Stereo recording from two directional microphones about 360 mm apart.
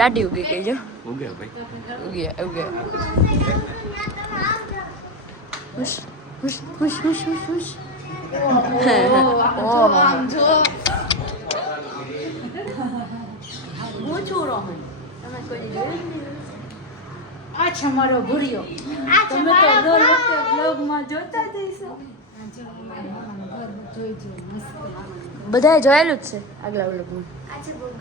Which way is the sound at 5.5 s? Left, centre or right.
Centre.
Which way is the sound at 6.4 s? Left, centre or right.
Centre.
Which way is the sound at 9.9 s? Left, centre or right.
Centre.